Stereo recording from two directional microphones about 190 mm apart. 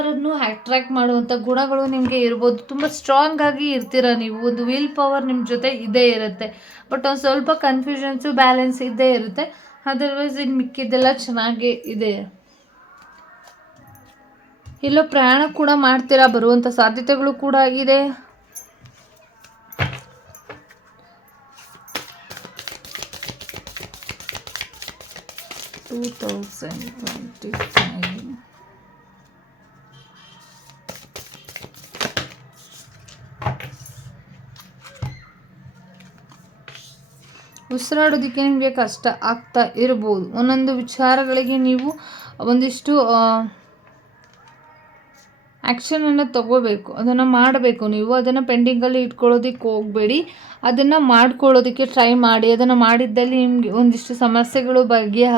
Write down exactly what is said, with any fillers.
Attract ಮಾಡುವಂಥ ಗುಣಗಳು ನಿಮಗೆ ಇರ್ಬೋದು. ತುಂಬ ಸ್ಟ್ರಾಂಗ್ ಆಗಿ ಇರ್ತೀರ ನೀವು, ಒಂದು ವಿಲ್ ಪವರ್ ನಿಮ್ಮ ಜೊತೆ ಇದ್ದೇ ಇರುತ್ತೆ. ಬಟ್ ಒಂದು ಸ್ವಲ್ಪ ಕನ್ಫ್ಯೂಷನ್ಸು ಬ್ಯಾಲೆನ್ಸ್ ಇದ್ದೇ ಇರುತ್ತೆ. ಅದರ್ವೈಸ್ ಇನ್ನು ಮಿಕ್ಕಿದ್ದೆಲ್ಲ ಚೆನ್ನಾಗೇ ಇದೆ. ಎಲ್ಲೋ ಪ್ರಯಾಣ ಕೂಡ ಮಾಡ್ತೀರಾ, ಬರುವಂಥ ಸಾಧ್ಯತೆಗಳು ಕೂಡ ಇದೆ. ಟೂ ತೌಸಂಡ್ ಟ್ವೆಂಟಿ ಫೈವ್ ಉಸಿರಾಡೋದಕ್ಕೆ ನಿಮಗೆ ಕಷ್ಟ ಆಗ್ತಾ ಇರ್ಬೋದು. ಒಂದೊಂದು ವಿಚಾರಗಳಿಗೆ ನೀವು ಒಂದಿಷ್ಟು ಆ್ಯಕ್ಷನನ್ನು ತಗೋಬೇಕು, ಅದನ್ನು ಮಾಡಬೇಕು. ನೀವು ಅದನ್ನು ಪೆಂಡಿಂಗಲ್ಲಿ ಇಟ್ಕೊಳ್ಳೋದಕ್ಕೆ ಹೋಗಬೇಡಿ, ಅದನ್ನು ಮಾಡ್ಕೊಳ್ಳೋದಕ್ಕೆ ಟ್ರೈ ಮಾಡಿ. ಅದನ್ನು ಮಾಡಿದ್ದಲ್ಲಿ ನಿಮಗೆ ಒಂದಿಷ್ಟು ಸಮಸ್ಯೆಗಳು ಬಗ್ಗೆ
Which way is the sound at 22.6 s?
20° right (ahead or behind).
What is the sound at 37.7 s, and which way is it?
Speech, 20° right (ahead or behind).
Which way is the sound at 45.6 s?
25° right (ahead or behind).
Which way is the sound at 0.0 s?
35° right (ahead or behind).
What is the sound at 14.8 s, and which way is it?
A woman's voice, 25° right (ahead or behind).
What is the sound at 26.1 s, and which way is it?
Speech, 15° right (ahead or behind).